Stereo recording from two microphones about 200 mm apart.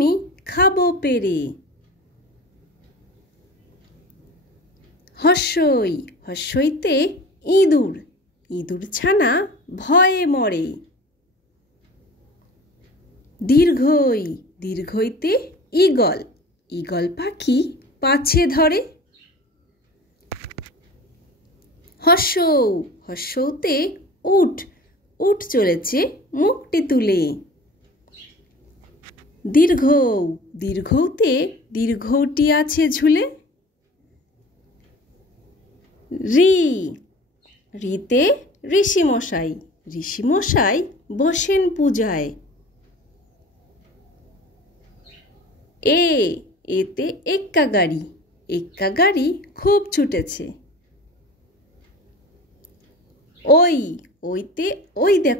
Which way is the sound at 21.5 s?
50° left (ahead or behind).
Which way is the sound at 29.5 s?
45° left (ahead or behind).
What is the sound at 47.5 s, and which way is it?
A woman's voice, 55° left (ahead or behind).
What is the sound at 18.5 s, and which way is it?
A woman's voice, 50° left (ahead or behind).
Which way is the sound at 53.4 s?
55° left (ahead or behind).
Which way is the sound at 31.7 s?
45° left (ahead or behind).